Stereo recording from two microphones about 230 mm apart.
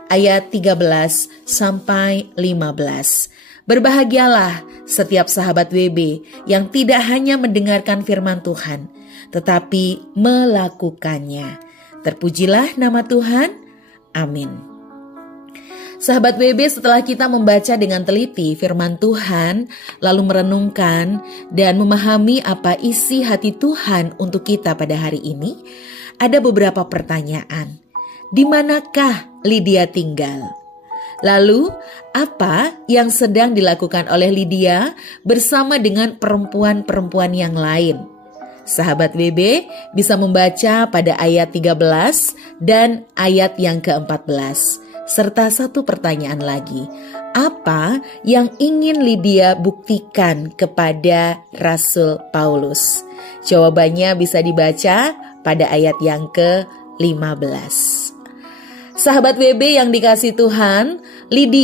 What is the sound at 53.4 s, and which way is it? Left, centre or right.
Speech, left.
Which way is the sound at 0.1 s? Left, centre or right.
Left.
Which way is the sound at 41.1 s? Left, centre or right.
Left.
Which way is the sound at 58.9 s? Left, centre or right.
Left.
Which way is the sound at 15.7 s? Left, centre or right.
Left.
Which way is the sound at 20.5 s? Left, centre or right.
Left.